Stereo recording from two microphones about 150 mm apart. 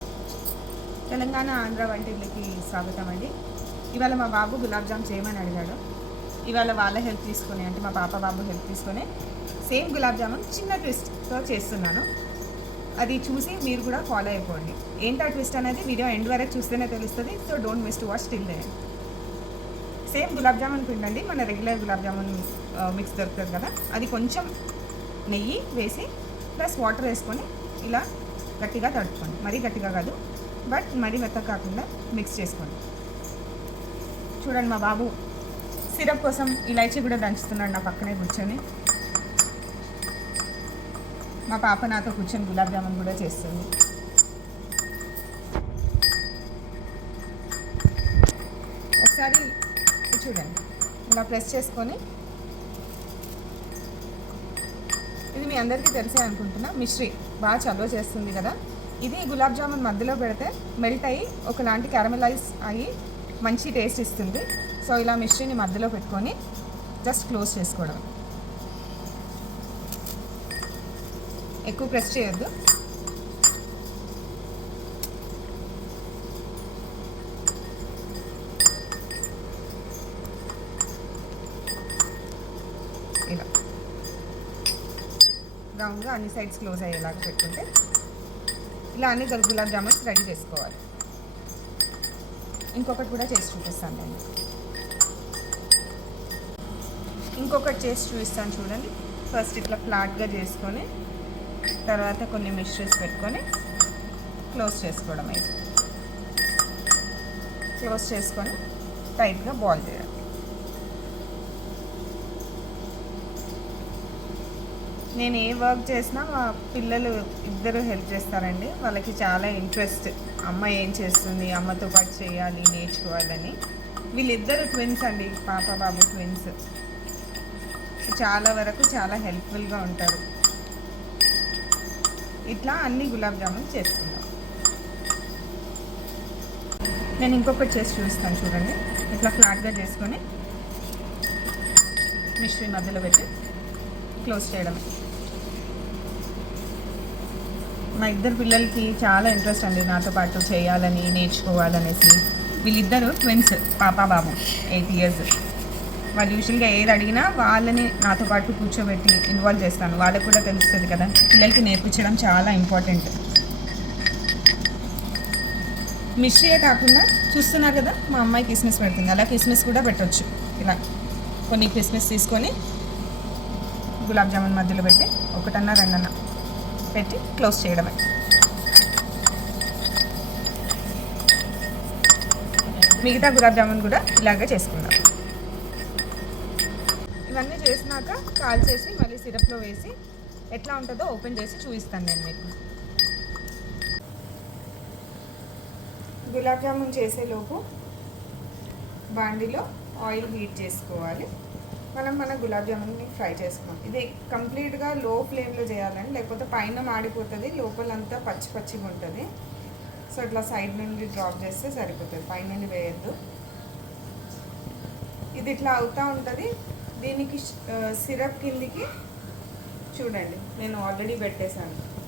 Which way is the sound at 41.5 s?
Centre (ahead or behind).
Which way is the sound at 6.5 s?
10° right (ahead or behind).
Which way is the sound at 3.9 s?
15° right (ahead or behind).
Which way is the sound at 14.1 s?
20° right (ahead or behind).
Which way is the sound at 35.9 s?
Centre (ahead or behind).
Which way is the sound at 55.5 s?
25° right (ahead or behind).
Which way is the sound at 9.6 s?
20° right (ahead or behind).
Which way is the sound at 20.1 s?
15° right (ahead or behind).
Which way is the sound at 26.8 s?
25° right (ahead or behind).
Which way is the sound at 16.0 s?
15° right (ahead or behind).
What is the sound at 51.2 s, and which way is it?
Speech, 30° right (ahead or behind).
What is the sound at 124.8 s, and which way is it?
A woman's voice, 20° right (ahead or behind).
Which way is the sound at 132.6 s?
20° right (ahead or behind).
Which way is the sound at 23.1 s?
20° right (ahead or behind).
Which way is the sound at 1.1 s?
15° right (ahead or behind).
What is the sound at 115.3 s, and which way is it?
A woman's voice, 20° right (ahead or behind).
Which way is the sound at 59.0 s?
25° right (ahead or behind).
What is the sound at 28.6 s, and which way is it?
Speech, 20° right (ahead or behind).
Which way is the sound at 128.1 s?
15° right (ahead or behind).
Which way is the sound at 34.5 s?
15° right (ahead or behind).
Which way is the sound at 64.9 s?
35° right (ahead or behind).